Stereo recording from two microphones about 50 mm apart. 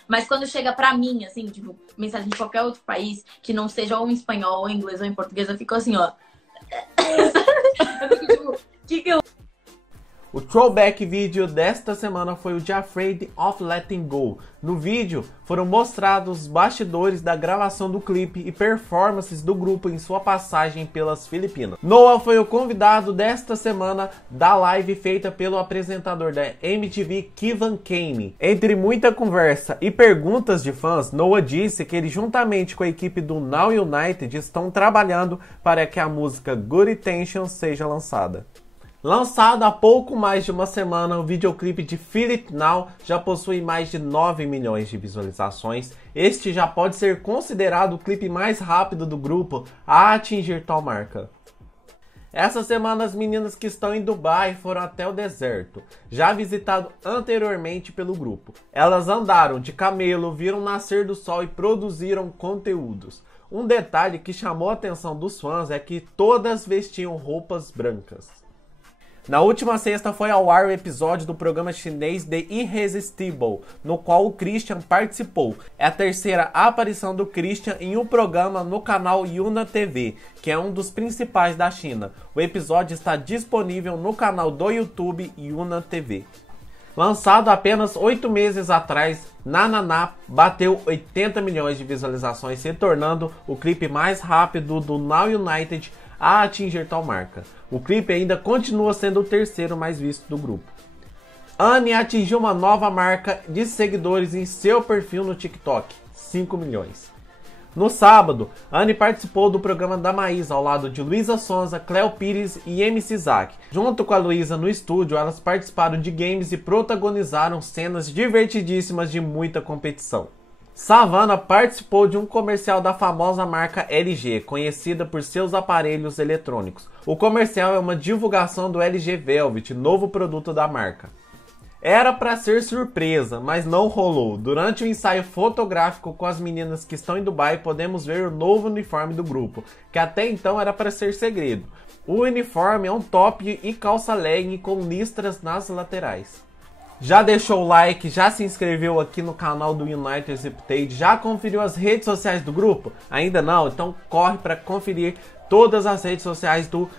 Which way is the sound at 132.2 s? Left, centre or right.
Left.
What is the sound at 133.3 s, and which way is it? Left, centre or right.
Speech, left.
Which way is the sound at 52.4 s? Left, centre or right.
Left.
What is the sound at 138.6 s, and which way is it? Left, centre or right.
A man's voice, left.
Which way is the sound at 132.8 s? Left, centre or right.
Centre.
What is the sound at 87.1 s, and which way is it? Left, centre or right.
Speech, left.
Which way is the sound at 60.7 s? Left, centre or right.
Left.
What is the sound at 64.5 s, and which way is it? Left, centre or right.
Speech, left.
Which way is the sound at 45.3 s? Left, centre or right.
Left.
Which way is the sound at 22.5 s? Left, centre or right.
Left.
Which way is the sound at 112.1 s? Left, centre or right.
Left.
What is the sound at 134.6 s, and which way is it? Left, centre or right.
A man's voice, left.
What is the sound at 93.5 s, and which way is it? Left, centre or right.
Speech, centre.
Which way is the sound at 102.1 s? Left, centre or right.
Left.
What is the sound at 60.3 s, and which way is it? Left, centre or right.
Speech, centre.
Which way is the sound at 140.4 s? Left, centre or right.
Left.